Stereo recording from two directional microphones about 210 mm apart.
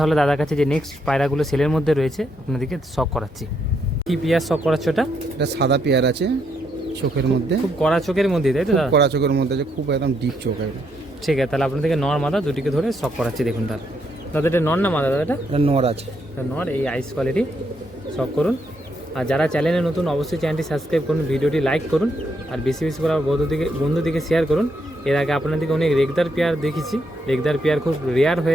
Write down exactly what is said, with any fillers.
তাহলে দাদার কাছে যে নেক্সট পায়রাগুলো সেলের মধ্যে রয়েছে আপনাদেরকে শখ করাচ্ছি। কি পেয়ার শখ করাচ্ছ? ওটা এটা সাদা পেয়ার আছে চোখের মধ্যে, খুব কড়া চোখের মধ্যে, তাই তো? কড়া চোখের মধ্যে আছে, খুব একদম ডিপ চোখ। ঠিক আছে, তাহলে আপনাদেরকে নর মাদা দুটিকে ধরে শখ করাচ্ছি। দেখুন দাদা, দাদা এটা নর না মাদা? দাদা এটা নর আছে, নর। এই আইস কোয়ালিটি শখ করুন। আর যারা চ্যানেলে নতুন অবশ্যই চ্যানেলটি সাবস্ক্রাইব করুন, ভিডিওটি লাইক করুন, আর বেশি বেশি করে বন্ধুদিকে বন্ধুদিকে শেয়ার করুন। এর আগে আপনাদেরকে অনেক রেগদার পেয়ার দেখেছি, রেগদার পেয়ার খুব রেয়ার হয়ে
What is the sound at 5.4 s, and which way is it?
Speech, 55° right (ahead or behind).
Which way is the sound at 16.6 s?
5° left (ahead or behind).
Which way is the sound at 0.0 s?
Centre (ahead or behind).